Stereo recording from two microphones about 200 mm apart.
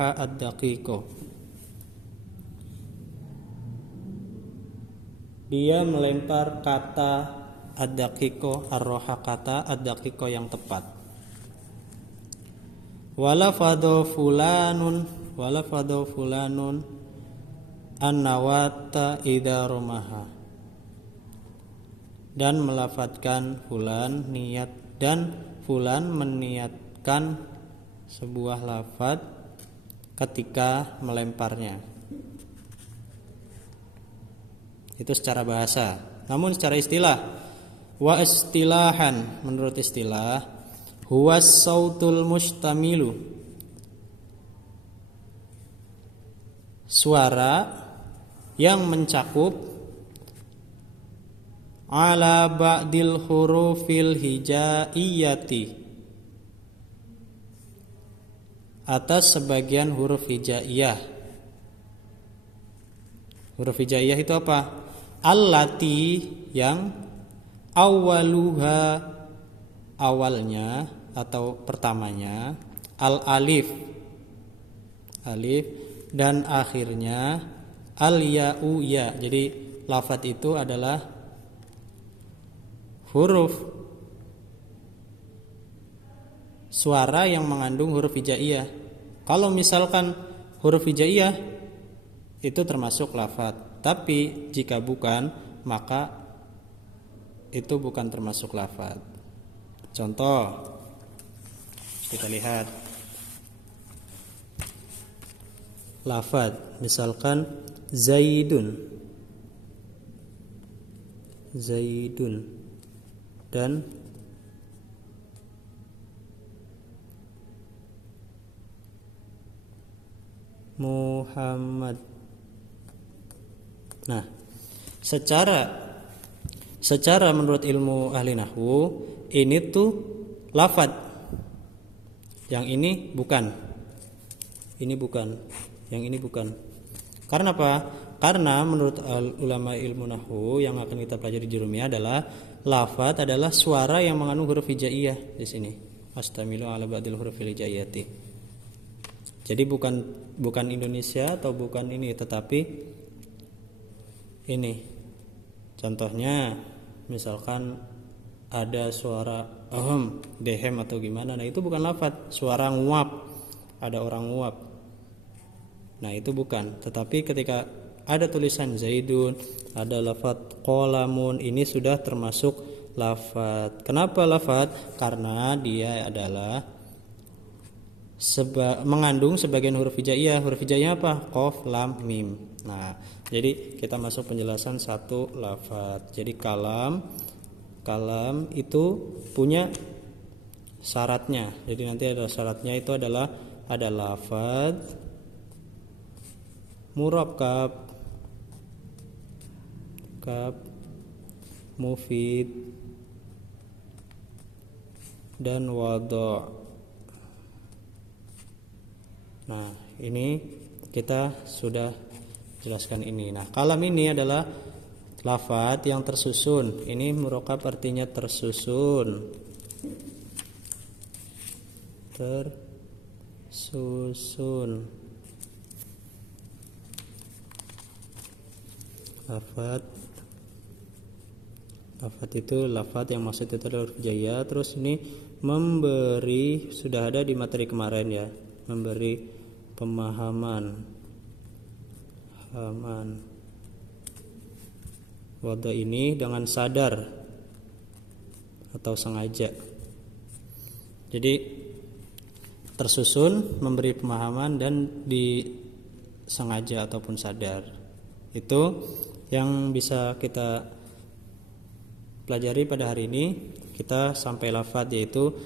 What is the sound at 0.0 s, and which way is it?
Mantra, 25° right (ahead or behind).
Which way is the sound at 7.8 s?
30° right (ahead or behind).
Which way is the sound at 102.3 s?
35° right (ahead or behind).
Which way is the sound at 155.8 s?
25° right (ahead or behind).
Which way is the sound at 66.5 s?
25° right (ahead or behind).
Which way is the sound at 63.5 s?
25° right (ahead or behind).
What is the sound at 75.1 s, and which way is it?
A man's voice, 25° right (ahead or behind).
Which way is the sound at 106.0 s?
25° right (ahead or behind).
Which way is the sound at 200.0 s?
25° right (ahead or behind).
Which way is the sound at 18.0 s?
25° right (ahead or behind).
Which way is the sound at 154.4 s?
25° right (ahead or behind).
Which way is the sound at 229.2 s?
20° right (ahead or behind).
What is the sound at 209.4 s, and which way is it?
A man's voice, 25° right (ahead or behind).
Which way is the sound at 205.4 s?
25° right (ahead or behind).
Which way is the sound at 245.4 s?
25° right (ahead or behind).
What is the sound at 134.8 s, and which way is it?
A man's voice, 25° right (ahead or behind).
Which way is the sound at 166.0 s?
25° right (ahead or behind).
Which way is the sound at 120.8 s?
15° right (ahead or behind).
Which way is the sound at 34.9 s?
25° right (ahead or behind).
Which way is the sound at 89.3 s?
25° right (ahead or behind).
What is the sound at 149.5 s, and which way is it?
A man's voice, 25° right (ahead or behind).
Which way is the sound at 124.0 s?
25° right (ahead or behind).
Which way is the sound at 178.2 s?
25° right (ahead or behind).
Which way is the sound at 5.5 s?
30° right (ahead or behind).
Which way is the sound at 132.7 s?
25° right (ahead or behind).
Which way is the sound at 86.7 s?
25° right (ahead or behind).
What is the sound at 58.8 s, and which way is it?
Mantra, 25° right (ahead or behind).